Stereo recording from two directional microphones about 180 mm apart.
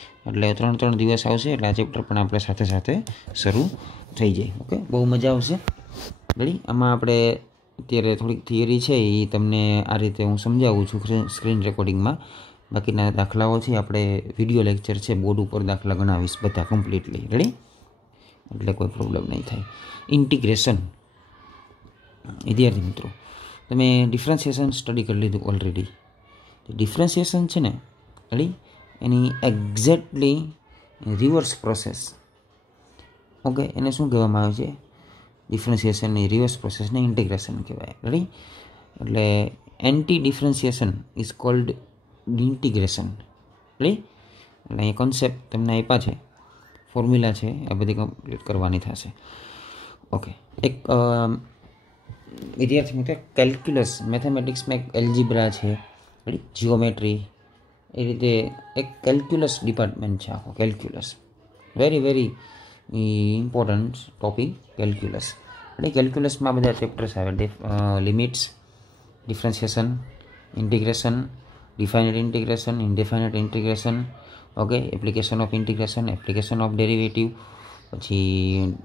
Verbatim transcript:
એટલે ત્રણ ત્રણ દિવસ આવશે એટલે આ ચેપ્ટર પણ આપણે સાથે સાથે શરૂ થઈ જાય. ઓકે, બહુ મજા આવશે. રેડી? આમાં આપણે અત્યારે થોડીક થિયરી છે એ તમને આ રીતે હું સમજાવું છું સ્ક્રીન રેકોર્ડિંગમાં. બાકીના દાખલાઓ છે આપણે વિડીયો લેક્ચર છે બોર્ડ ઉપર દાખલા ગણાવીશ બધા કમ્પ્લીટલી. રેડી? એટલે કોઈ પ્રોબ્લેમ નહીં થાય. ઇન્ટિગ્રેશન. વિદ્યાર્થી મિત્રો, તમે ડિફરન્સિએશન સ્ટડી કરી લીધું ઓલરેડી. ડિફરન્સિએશન છે ને, રેડી, એની એક્ઝેક્ટલી રિવર્સ પ્રોસેસ. ઓકે, એને શું કહેવામાં આવે છે? ડિફરન્સિએશનની રિવર્સ પ્રોસેસને ઇન્ટિગ્રેશન કહેવાય. રેડી? એટલે anti differentiation is called integration. Ready? એટલે અહીંયા કોન્સેપ્ટ તમને આપ્યા છે, ફોર્મ્યુલા છે, આ બધી કમ્પ્લીટ કરવાની થશે. ઓકે, એક વિદ્યાર્થી મિત્રો કેલ્ક્યુલસ મેથેમેટિક્સમાં એક એલ્જીબ્રા છે, રેડી, જીઓમેટ્રી, એ રીતે એક કેલ્ક્યુલસ ડિપાર્ટમેન્ટ છે આખો. Calculus very very important topic calculus. એટલે કેલ્ક્યુલસમાં બધા ચેપ્ટર્સ આવે, limits, differentiation, integration, ડિફાઇનેટ integration, ઇનડિફાઇનેટ integration, okay, application of integration, application of derivative, પછી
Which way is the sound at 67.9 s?
20° left (ahead or behind).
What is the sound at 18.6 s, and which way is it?
Speech, 30° left (ahead or behind).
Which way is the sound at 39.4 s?
25° left (ahead or behind).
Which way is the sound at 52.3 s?
50° left (ahead or behind).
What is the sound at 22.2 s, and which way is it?
Speech, 30° left (ahead or behind).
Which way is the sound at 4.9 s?
Centre (ahead or behind).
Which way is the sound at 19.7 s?
25° left (ahead or behind).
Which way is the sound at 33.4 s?
20° left (ahead or behind).